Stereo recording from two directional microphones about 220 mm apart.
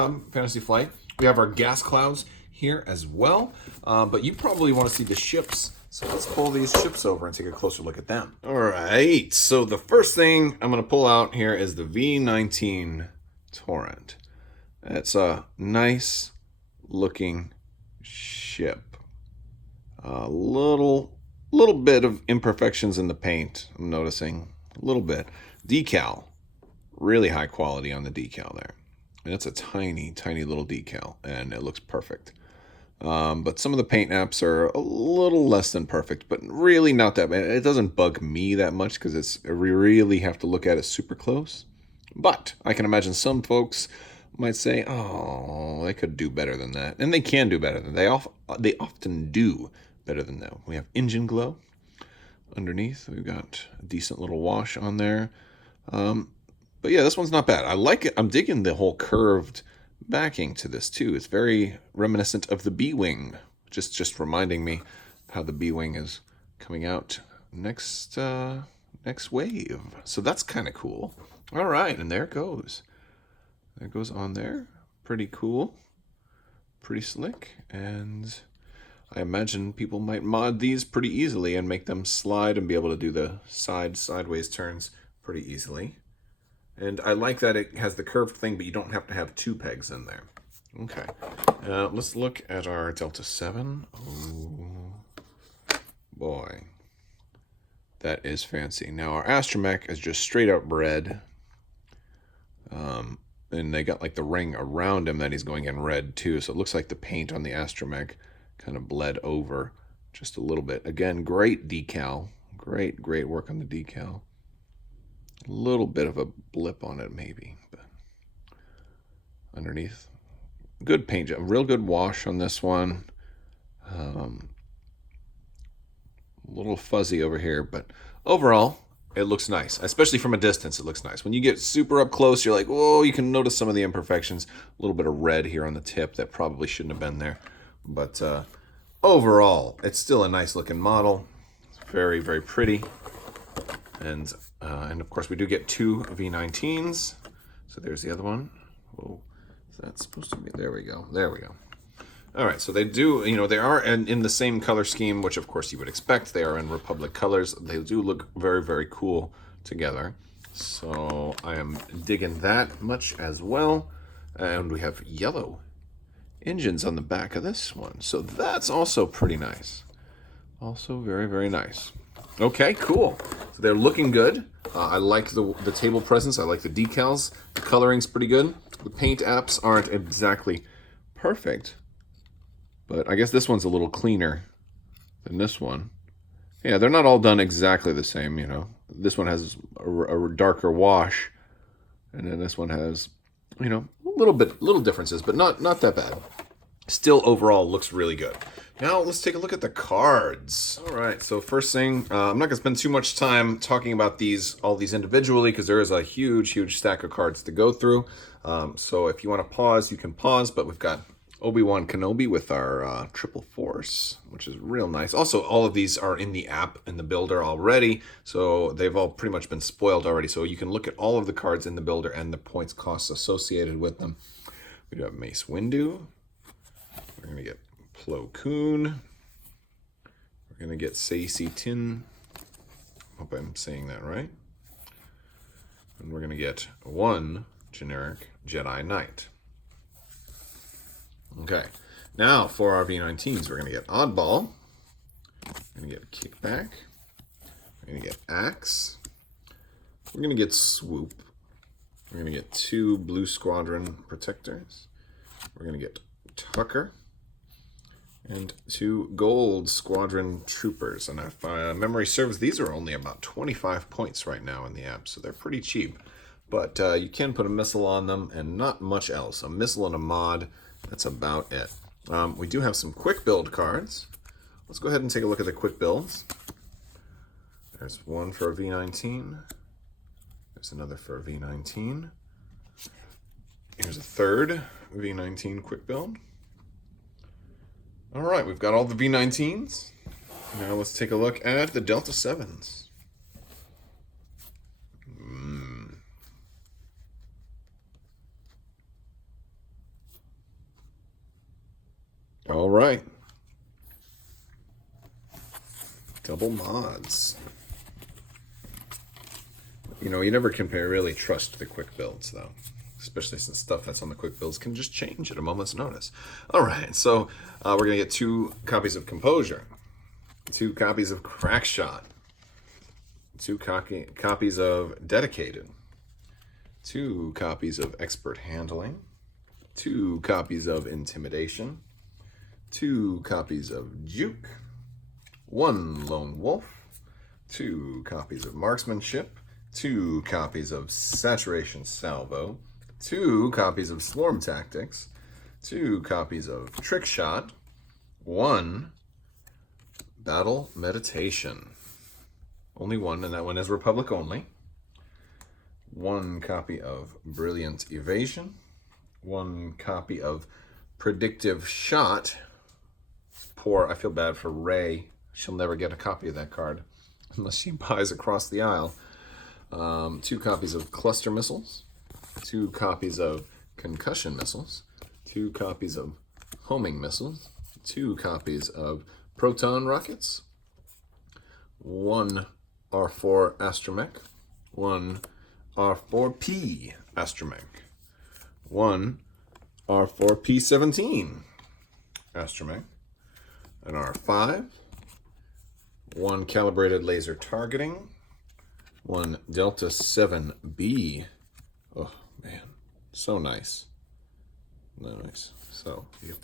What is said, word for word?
um, Fantasy Flight. We have our gas clouds here as well, uh, but you probably want to see the ships. So let's pull these ships over and take a closer look at them. All right, so the first thing I'm going to pull out here is the V nineteen Torrent. It's a nice looking ship. A little, little bit of imperfections in the paint, I'm noticing. A little bit. Decal, really high quality on the decal there. And it's a tiny, tiny little decal, and it looks perfect. Um, but some of the paint apps are a little less than perfect, but really not that bad. It doesn't bug me that much because it's we really have to look at it super close. But I can imagine some folks might say, oh, they could do better than that. And they can do better than that. They, off, they often do better than that. We have engine glow underneath. We've got a decent little wash on there. Um, but yeah, this one's not bad. I like it. I'm digging the whole curved backing to this too. It's very reminiscent of the B-Wing, just just reminding me how the B-Wing is coming out next uh, next wave. So that's kind of cool. All right, and there it goes. There it goes on there. Pretty cool, pretty slick, and I imagine people might mod these pretty easily and make them slide and be able to do the side sideways turns pretty easily. And I like that it has the curved thing, but you don't have to have two pegs in there. Okay. Uh, let's look at our Delta seven. Oh, boy. That is fancy. Now, our Astromech is just straight up red. Um, and they got like the ring around him that he's going in red, too. So it looks like the paint on the Astromech kind of bled over just a little bit. Again, great decal. Great, great work on the decal. A little bit of a blip on it maybe, but underneath, good paint job, real good wash on this one. Um, a little fuzzy over here, but overall it looks nice, especially from a distance. It looks nice. When you get super up close, you're like, whoa, you can notice some of the imperfections. A little bit of red here on the tip that probably shouldn't have been there, but uh, overall it's still a nice looking model. It's very, very pretty. And uh, and of course we do get two V nineteens. So there's the other one. Whoa, is that supposed to be? There we go. There we go. All right, so they do, you know, they are in, in the same color scheme, which of course you would expect. They are in Republic colors. They do look very, very cool together. So I am digging that much as well. And we have yellow engines on the back of this one. So that's also pretty nice. Also very, very nice. Okay, cool. So they're looking good. Uh, I like the, the table presence. I like the decals. The coloring's pretty good. The paint apps aren't exactly perfect, but I guess this one's a little cleaner than this one. Yeah, they're not all done exactly the same, you know. This one has a, a darker wash, and then this one has, you know, a little bit, little differences, but not, not that bad. Still, overall, looks really good. Now, let's take a look at the cards. All right, so first thing, uh, I'm not going to spend too much time talking about these, all these individually, because there is a huge, huge stack of cards to go through. Um, so if you want to pause, you can pause, but we've got Obi-Wan Kenobi with our uh, Triple Force, which It's real nice. Also, all of these are in the app in the builder already, so they've all pretty much been spoiled already. So you can look at all of the cards in the builder and the points costs associated with them. We do have Mace Windu. We're going to get Plo Koon. We're going to get Saesee Tiin. Hope I'm saying that right. And we're going to get one generic Jedi Knight. Okay, now for our V nineteens, we're going to get Oddball. We're going to get Kickback. We're going to get Axe. We're going to get Swoop. We're going to get two Blue Squadron Protectors. We're going to get Tucker. And two Gold Squadron Troopers. And if uh, memory serves, these are only about twenty-five points right now in the app, so they're pretty cheap. But uh, you can put a missile on them and not much else. A missile and a mod, that's about it. Um, we do have some quick build cards. Let's go ahead and take a look at the quick builds. There's one for a V nineteen. There's another for a V nineteen. Here's a third V nineteen quick build. All right, we've got all the V nineteens. Now let's take a look at the Delta sevens. Mm. All right. Double mods. You know, you never can really trust the quick builds, though. Especially since stuff that's on the quick builds can just change at a moment's notice. All right, so uh, we're going to get two copies of Composure, two copies of Crackshot, two co copies of Dedicated, two copies of Expert Handling, two copies of Intimidation, two copies of Juke, one Lone Wolf, two copies of Marksmanship, two copies of Saturation Salvo, two copies of Swarm Tactics, two copies of Trick Shot, one Battle Meditation. Only one, and that one is Republic only. One copy of Brilliant Evasion, one copy of Predictive Shot. Poor, I feel bad for Rey. She'll never get a copy of that card unless she buys across the aisle. Um, two copies of Cluster Missiles, two copies of Concussion Missiles, two copies of Homing Missiles, two copies of Proton Rockets, one R four Astromech, one R four P Astromech, one R four P seventeen Astromech, an R five, one Calibrated Laser Targeting, one Delta seven B. Oh, man. So nice. Nice. So, you have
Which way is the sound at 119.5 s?
5° left (ahead or behind).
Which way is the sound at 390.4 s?
30° left (ahead or behind).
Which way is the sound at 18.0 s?
5° left (ahead or behind).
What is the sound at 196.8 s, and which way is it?
Speech, 5° right (ahead or behind).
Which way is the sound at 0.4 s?
25° right (ahead or behind).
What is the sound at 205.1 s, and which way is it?
Speech, 15° right (ahead or behind).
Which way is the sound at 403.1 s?
30° left (ahead or behind).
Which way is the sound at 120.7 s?
5° left (ahead or behind).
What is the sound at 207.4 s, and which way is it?
Speech, 25° left (ahead or behind).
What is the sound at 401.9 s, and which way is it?
Pig, 30° left (ahead or behind).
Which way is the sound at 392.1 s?
10° right (ahead or behind).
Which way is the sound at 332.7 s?
10° left (ahead or behind).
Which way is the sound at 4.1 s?
25° right (ahead or behind).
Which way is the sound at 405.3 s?
25° left (ahead or behind).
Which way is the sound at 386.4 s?
15° left (ahead or behind).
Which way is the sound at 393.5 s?
Centre (ahead or behind).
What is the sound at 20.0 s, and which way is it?
Speech, centre (ahead or behind).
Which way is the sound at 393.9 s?
10° left (ahead or behind).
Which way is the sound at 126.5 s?
5° left (ahead or behind).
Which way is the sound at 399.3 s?
25° left (ahead or behind).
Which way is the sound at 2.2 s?
30° right (ahead or behind).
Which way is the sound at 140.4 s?
15° right (ahead or behind).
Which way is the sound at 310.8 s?
10° left (ahead or behind).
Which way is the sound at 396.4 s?
25° left (ahead or behind).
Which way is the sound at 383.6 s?
20° left (ahead or behind).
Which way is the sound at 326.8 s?
Centre (ahead or behind).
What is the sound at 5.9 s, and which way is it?
Speech, 15° right (ahead or behind).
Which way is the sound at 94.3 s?
5° left (ahead or behind).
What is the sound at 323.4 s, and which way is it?
Speech, 5° left (ahead or behind).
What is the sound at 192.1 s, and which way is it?
Speech, 5° left (ahead or behind).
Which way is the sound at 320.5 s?
10° left (ahead or behind).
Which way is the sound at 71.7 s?
Centre (ahead or behind).